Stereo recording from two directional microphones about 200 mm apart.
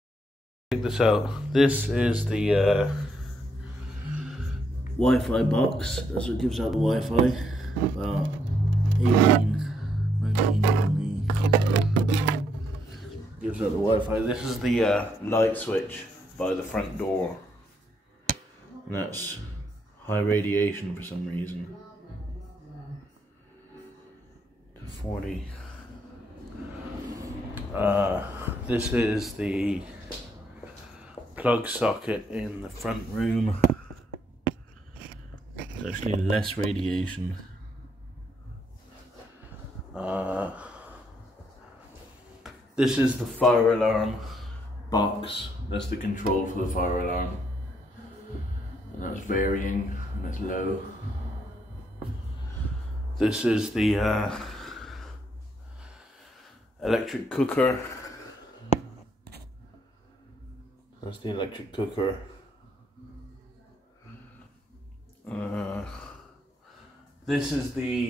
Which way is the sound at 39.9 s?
5° right (ahead or behind).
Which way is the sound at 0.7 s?
Centre (ahead or behind).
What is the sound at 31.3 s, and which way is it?
Speech, 5° right (ahead or behind).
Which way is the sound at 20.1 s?
10° left (ahead or behind).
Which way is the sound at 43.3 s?
Centre (ahead or behind).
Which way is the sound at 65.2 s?
5° left (ahead or behind).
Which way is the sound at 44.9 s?
25° left (ahead or behind).